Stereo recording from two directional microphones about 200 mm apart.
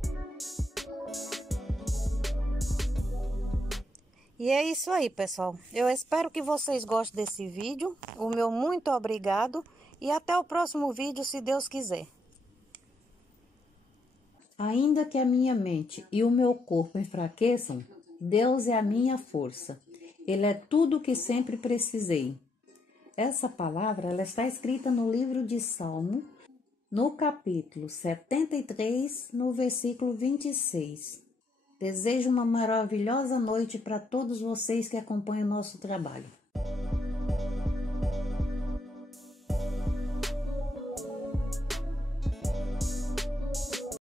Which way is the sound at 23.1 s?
30° left (ahead or behind).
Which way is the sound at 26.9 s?
35° left (ahead or behind).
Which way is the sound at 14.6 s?
25° left (ahead or behind).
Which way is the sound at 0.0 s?
Centre (ahead or behind).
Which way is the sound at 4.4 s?
Centre (ahead or behind).